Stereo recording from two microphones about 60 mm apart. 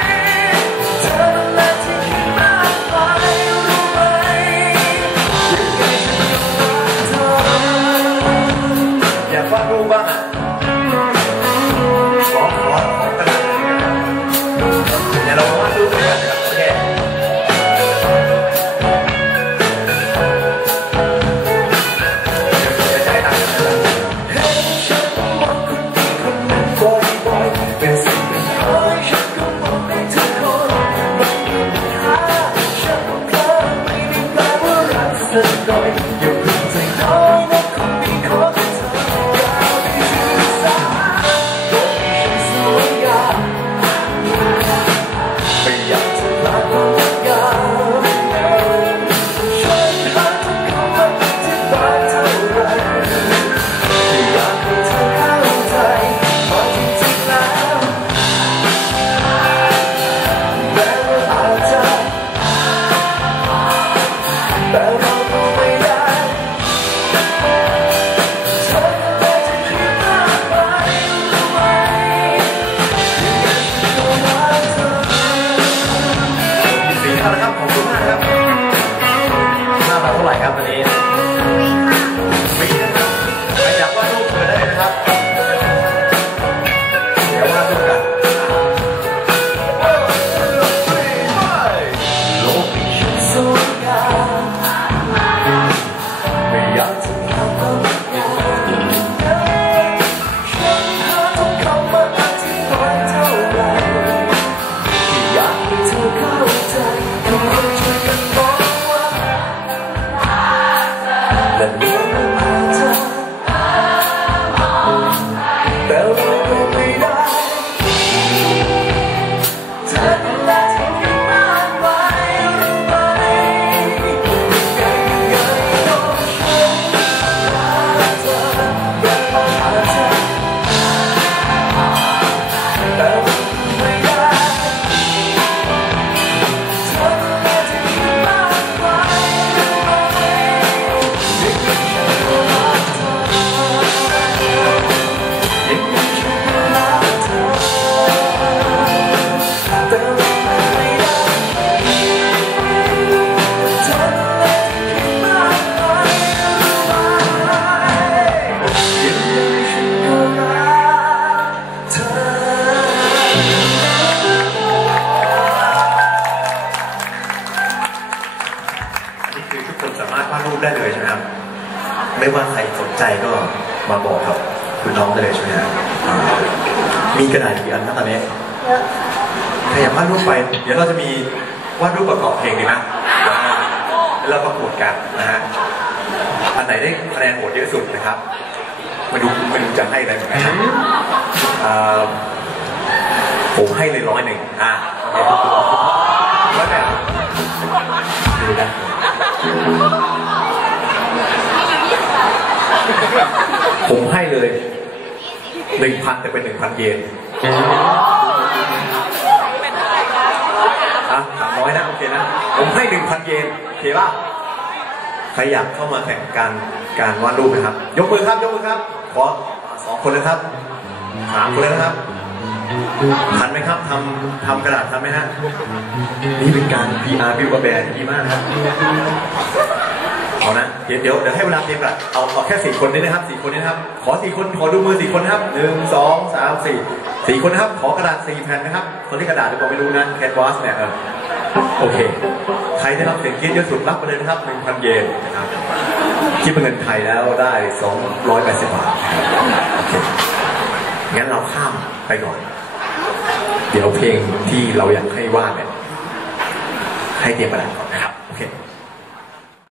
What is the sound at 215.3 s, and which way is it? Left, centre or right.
A man's voice, right.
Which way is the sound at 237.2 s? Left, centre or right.
Right.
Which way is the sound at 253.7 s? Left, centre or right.
Right.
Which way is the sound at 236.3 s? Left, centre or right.
Right.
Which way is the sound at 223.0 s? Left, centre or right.
Right.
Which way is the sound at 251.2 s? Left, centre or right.
Right.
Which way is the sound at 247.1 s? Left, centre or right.
Right.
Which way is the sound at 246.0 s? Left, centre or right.
Right.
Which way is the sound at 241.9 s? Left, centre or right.
Right.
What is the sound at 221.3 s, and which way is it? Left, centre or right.
A man's voice, right.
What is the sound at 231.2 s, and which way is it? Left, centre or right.
A man's voice, right.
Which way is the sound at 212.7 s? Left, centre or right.
Right.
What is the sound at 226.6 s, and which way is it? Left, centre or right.
A man's voice, right.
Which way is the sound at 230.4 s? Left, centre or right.
Right.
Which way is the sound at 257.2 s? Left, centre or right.
Right.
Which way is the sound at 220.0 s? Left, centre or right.
Right.